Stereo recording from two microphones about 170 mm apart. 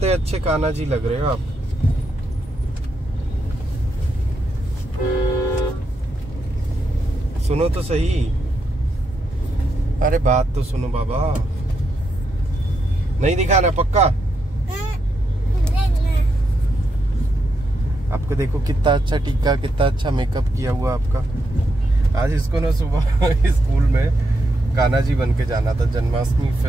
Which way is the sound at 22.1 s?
20° right (ahead or behind).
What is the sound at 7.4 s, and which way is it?
Speech, 35° right (ahead or behind).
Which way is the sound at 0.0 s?
35° right (ahead or behind).